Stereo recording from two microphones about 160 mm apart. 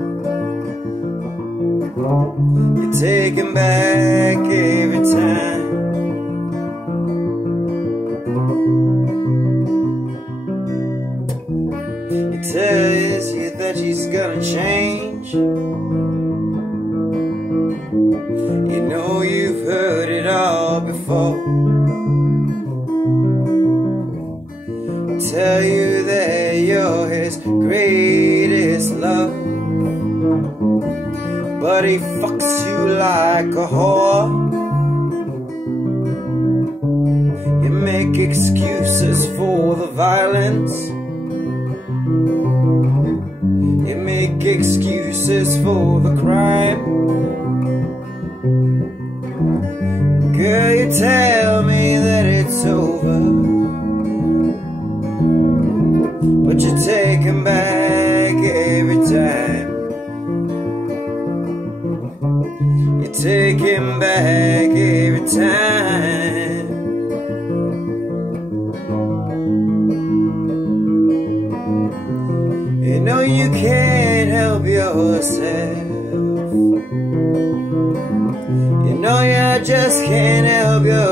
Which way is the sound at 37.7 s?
15° right (ahead or behind).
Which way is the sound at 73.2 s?
15° right (ahead or behind).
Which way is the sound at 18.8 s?
15° right (ahead or behind).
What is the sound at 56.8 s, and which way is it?
Music, 15° right (ahead or behind).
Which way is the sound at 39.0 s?
15° right (ahead or behind).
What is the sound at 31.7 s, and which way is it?
Music, 15° right (ahead or behind).